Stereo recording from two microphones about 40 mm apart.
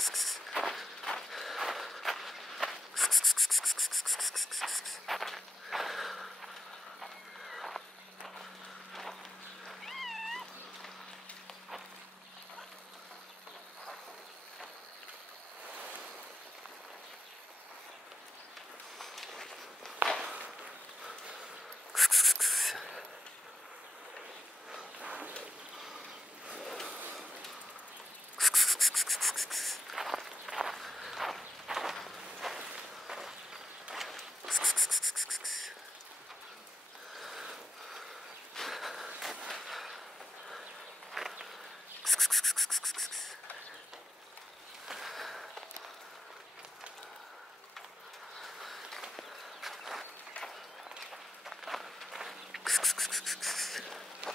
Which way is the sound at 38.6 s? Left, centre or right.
Centre.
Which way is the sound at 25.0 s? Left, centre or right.
Right.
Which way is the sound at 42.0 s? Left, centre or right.
Centre.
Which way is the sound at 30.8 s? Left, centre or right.
Centre.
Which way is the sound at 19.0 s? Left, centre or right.
Centre.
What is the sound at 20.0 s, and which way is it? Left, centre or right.
Walk, right.